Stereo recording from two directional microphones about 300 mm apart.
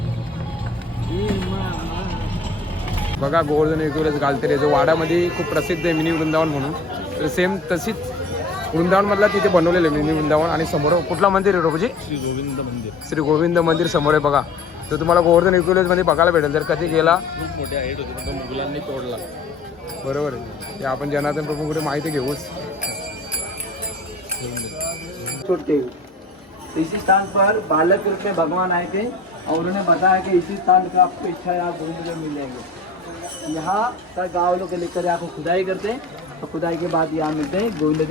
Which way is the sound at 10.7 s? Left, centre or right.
Right.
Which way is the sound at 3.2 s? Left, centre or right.
Centre.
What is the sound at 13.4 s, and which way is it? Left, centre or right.
A man's voice, centre.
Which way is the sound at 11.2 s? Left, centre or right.
Centre.